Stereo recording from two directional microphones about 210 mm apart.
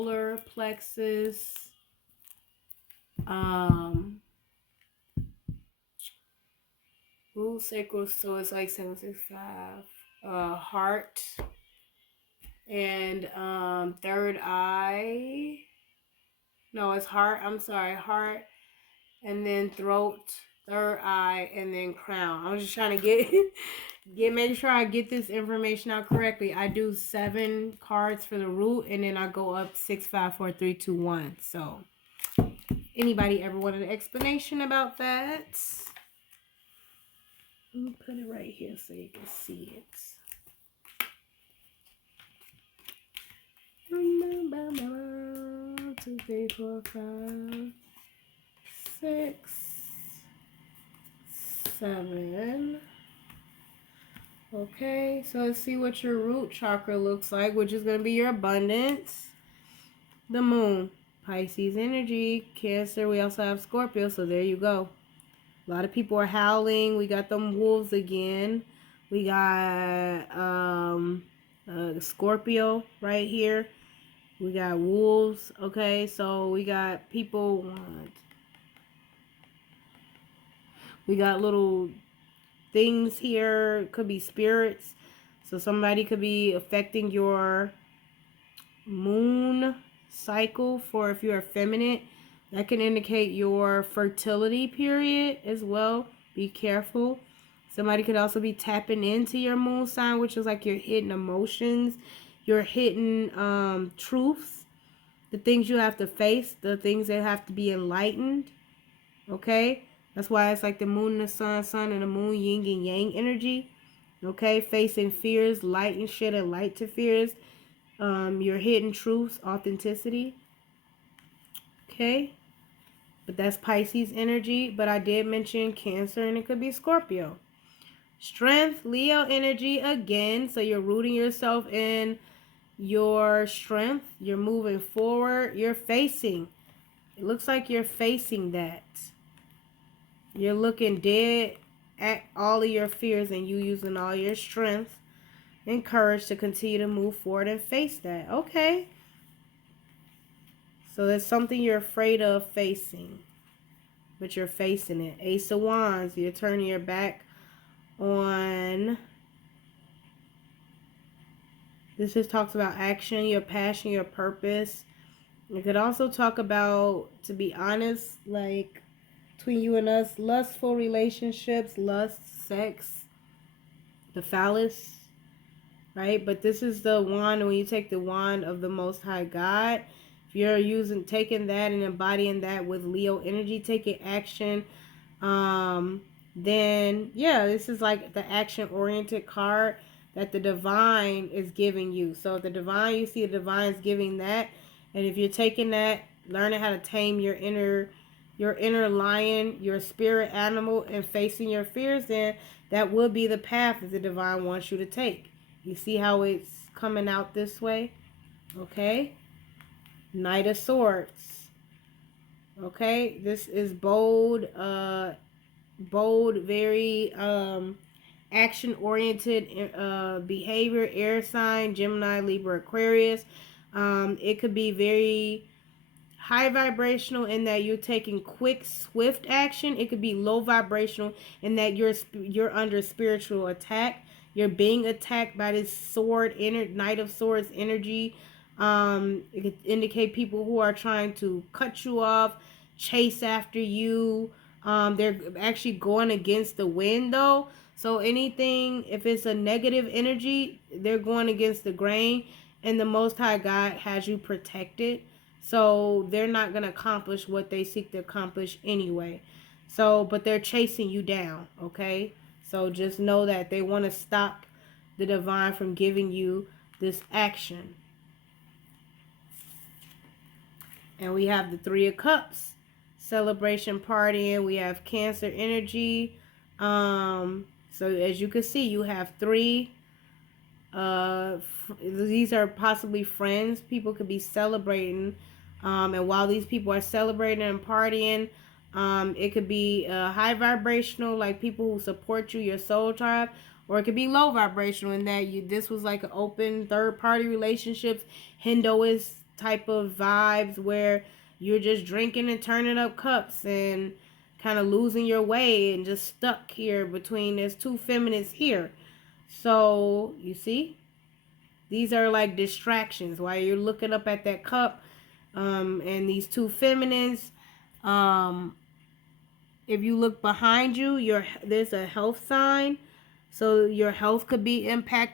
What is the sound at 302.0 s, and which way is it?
A woman's voice, 30° left (ahead or behind).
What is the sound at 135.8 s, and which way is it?
Speech, 35° left (ahead or behind).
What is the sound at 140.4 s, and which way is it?
Speech, 35° left (ahead or behind).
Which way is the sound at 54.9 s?
35° left (ahead or behind).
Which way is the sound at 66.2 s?
30° left (ahead or behind).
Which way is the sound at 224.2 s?
30° left (ahead or behind).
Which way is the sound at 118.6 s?
30° left (ahead or behind).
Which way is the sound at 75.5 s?
30° left (ahead or behind).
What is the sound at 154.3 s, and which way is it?
Speech, 35° left (ahead or behind).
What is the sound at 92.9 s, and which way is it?
Speech, 30° left (ahead or behind).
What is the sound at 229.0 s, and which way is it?
Speech, 30° left (ahead or behind).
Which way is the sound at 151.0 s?
35° left (ahead or behind).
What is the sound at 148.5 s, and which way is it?
Speech, 30° left (ahead or behind).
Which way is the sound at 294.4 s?
35° left (ahead or behind).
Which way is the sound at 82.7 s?
30° left (ahead or behind).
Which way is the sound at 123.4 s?
35° left (ahead or behind).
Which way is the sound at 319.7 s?
30° left (ahead or behind).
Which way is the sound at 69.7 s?
30° left (ahead or behind).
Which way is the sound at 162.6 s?
30° left (ahead or behind).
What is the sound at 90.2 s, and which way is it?
Speech, 30° left (ahead or behind).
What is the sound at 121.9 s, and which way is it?
Speech, 35° left (ahead or behind).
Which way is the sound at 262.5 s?
35° left (ahead or behind).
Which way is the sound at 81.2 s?
30° left (ahead or behind).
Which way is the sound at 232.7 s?
30° left (ahead or behind).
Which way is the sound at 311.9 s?
30° left (ahead or behind).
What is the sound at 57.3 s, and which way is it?
Speech, 35° left (ahead or behind).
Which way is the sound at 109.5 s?
30° left (ahead or behind).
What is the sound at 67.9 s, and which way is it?
Speech, 30° left (ahead or behind).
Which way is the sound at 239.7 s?
30° left (ahead or behind).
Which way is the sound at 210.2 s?
30° left (ahead or behind).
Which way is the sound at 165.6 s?
30° left (ahead or behind).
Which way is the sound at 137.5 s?
30° left (ahead or behind).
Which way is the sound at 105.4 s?
30° left (ahead or behind).